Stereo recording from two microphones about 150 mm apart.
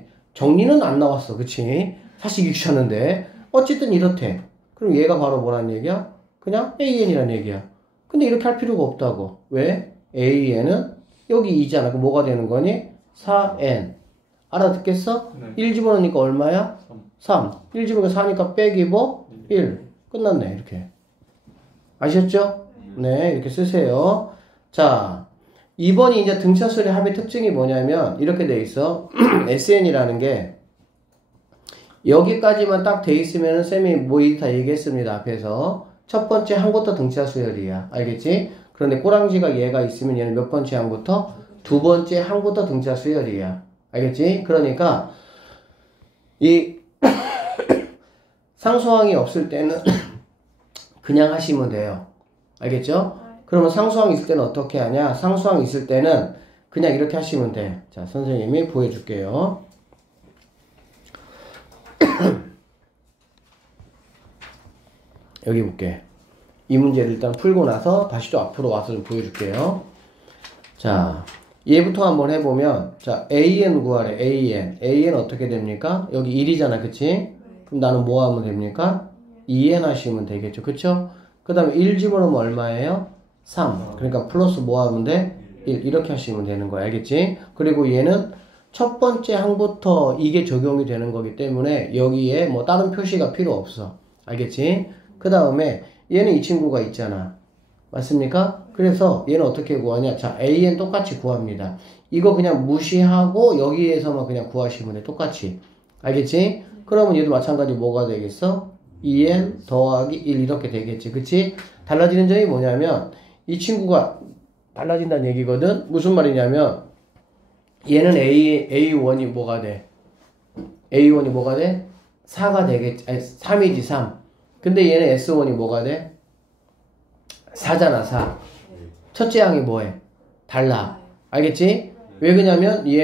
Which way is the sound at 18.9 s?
30° right (ahead or behind).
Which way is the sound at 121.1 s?
25° right (ahead or behind).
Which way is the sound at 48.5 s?
35° right (ahead or behind).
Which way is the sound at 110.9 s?
25° right (ahead or behind).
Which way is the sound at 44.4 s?
30° right (ahead or behind).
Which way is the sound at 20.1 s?
35° right (ahead or behind).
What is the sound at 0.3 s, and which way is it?
Speech, 40° right (ahead or behind).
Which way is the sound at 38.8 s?
35° right (ahead or behind).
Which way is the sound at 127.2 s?
30° right (ahead or behind).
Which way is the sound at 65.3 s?
35° right (ahead or behind).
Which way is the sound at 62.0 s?
30° right (ahead or behind).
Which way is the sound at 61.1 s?
30° right (ahead or behind).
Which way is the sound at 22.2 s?
25° right (ahead or behind).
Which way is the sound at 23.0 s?
35° right (ahead or behind).